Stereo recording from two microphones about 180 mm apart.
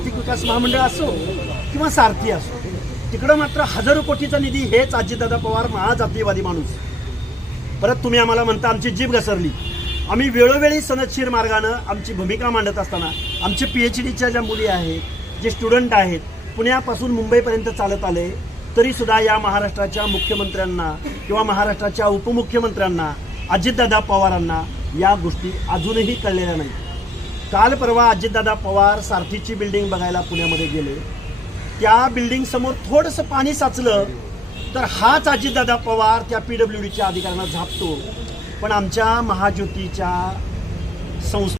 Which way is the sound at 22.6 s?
Centre (ahead or behind).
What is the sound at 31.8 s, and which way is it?
Speech, centre (ahead or behind).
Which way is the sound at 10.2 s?
5° left (ahead or behind).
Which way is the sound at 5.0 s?
15° left (ahead or behind).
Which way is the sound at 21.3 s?
15° left (ahead or behind).